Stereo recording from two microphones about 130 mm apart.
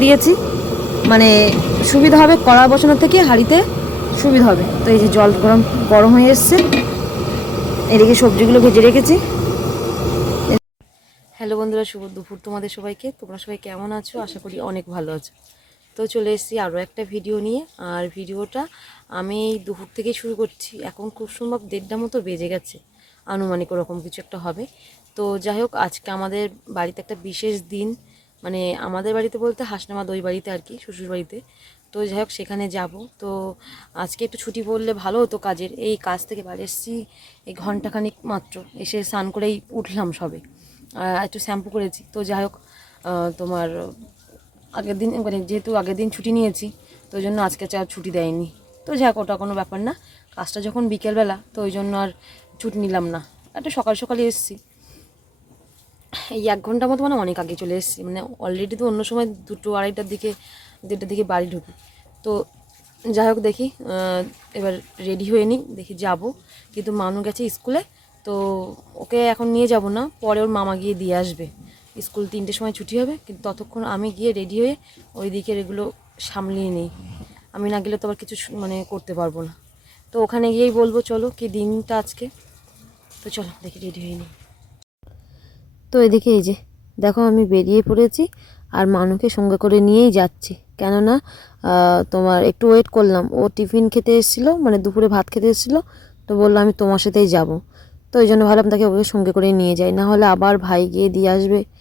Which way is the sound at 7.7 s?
20° left (ahead or behind).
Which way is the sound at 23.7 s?
10° left (ahead or behind).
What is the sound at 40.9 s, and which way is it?
A woman's voice, 5° right (ahead or behind).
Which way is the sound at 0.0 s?
20° left (ahead or behind).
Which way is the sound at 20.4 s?
5° right (ahead or behind).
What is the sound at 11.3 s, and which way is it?
Speech, centre (ahead or behind).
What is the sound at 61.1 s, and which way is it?
Speech, centre (ahead or behind).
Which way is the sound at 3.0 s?
35° left (ahead or behind).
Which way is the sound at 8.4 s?
10° left (ahead or behind).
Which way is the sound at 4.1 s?
25° left (ahead or behind).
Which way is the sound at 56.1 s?
Centre (ahead or behind).